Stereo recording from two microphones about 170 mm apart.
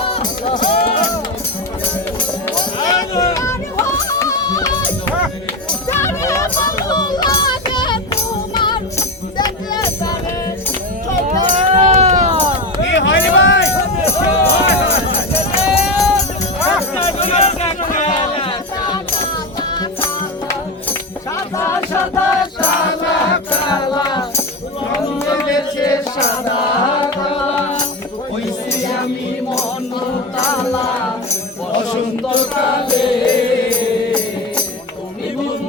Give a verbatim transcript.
সাদা কালা কালা রং লেগেছে সাদা কালা হইছি আমি মন তালা বসন্ত কালে তুমি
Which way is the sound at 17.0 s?
35° left (ahead or behind).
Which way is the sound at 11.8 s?
45° right (ahead or behind).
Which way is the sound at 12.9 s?
90° left.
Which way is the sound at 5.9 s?
15° left (ahead or behind).